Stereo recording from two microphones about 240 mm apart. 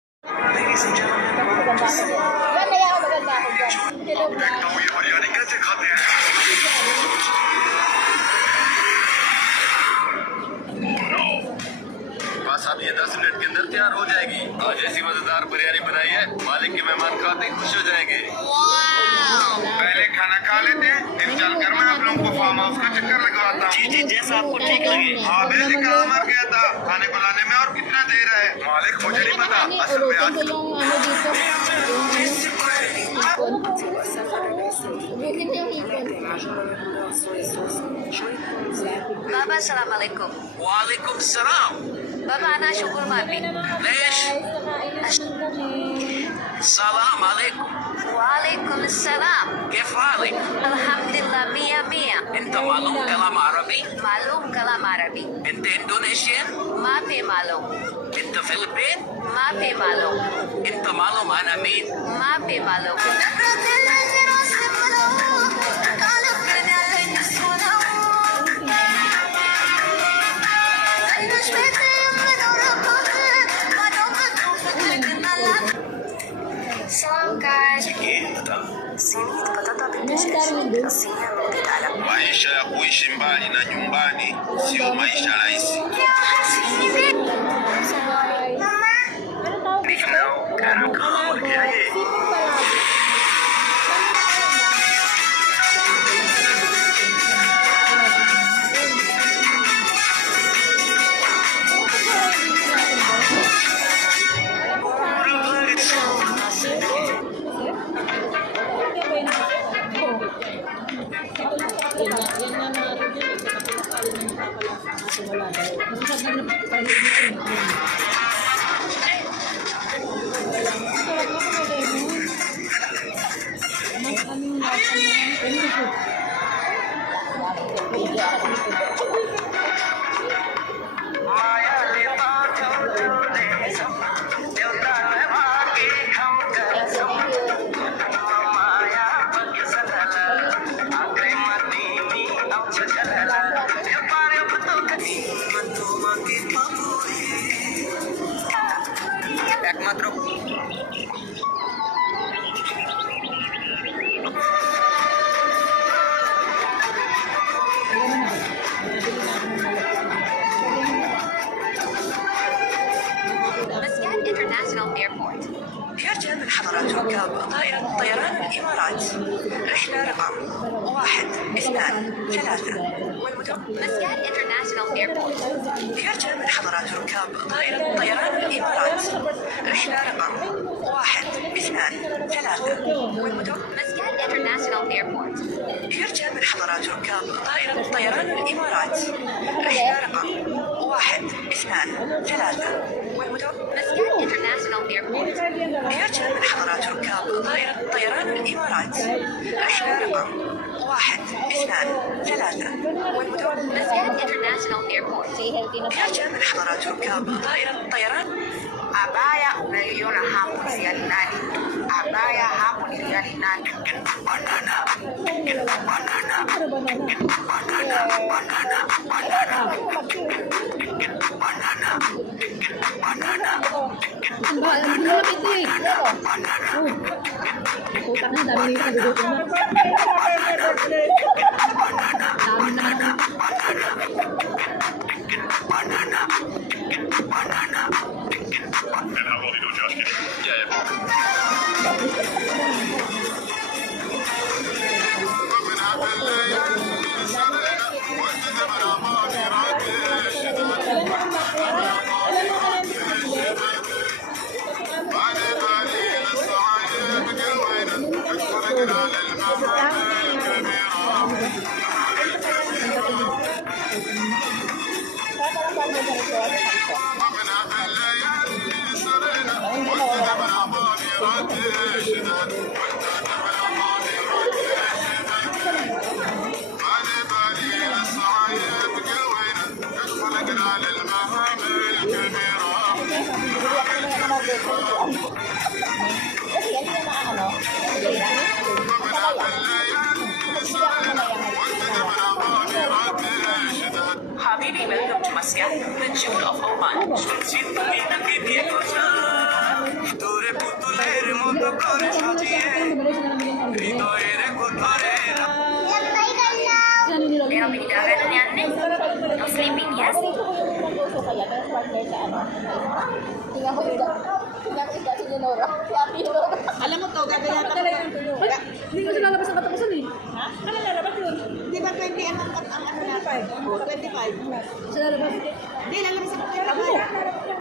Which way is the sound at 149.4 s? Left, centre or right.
Left.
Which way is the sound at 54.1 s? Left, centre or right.
Left.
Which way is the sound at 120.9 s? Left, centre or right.
Left.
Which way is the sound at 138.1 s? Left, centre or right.
Left.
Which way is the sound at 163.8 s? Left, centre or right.
Left.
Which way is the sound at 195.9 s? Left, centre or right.
Left.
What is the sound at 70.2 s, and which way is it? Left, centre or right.
Music, left.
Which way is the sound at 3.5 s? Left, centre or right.
Left.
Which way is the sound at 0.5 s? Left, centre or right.
Left.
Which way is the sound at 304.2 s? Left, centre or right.
Left.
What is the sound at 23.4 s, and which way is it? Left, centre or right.
A woman's voice, left.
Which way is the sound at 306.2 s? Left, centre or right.
Left.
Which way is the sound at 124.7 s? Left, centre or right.
Left.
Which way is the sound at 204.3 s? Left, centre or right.
Left.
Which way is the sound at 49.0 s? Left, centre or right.
Left.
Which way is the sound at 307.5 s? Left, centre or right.
Left.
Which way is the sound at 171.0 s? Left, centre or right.
Left.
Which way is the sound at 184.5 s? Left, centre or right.
Left.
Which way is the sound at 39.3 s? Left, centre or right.
Left.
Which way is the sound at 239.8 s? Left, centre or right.
Left.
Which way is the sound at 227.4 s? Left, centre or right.
Left.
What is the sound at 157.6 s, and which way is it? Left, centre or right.
Music, left.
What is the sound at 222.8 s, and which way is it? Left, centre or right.
Music, left.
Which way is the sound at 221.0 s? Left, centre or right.
Left.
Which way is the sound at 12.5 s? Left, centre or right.
Left.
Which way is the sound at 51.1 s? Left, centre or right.
Left.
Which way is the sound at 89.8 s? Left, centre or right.
Left.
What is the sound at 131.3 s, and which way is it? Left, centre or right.
Music, left.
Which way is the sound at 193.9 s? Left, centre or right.
Left.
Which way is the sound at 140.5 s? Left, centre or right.
Left.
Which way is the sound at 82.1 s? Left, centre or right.
Left.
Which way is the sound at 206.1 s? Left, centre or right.
Left.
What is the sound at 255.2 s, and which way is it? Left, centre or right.
Music, left.